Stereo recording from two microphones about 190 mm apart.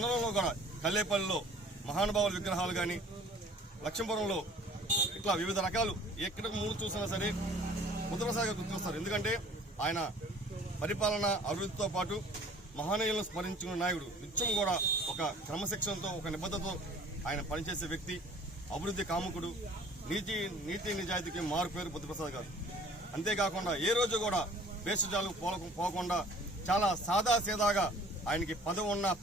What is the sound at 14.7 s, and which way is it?
Music, 5° left (ahead or behind).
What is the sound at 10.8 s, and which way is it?
A man's voice, 5° left (ahead or behind).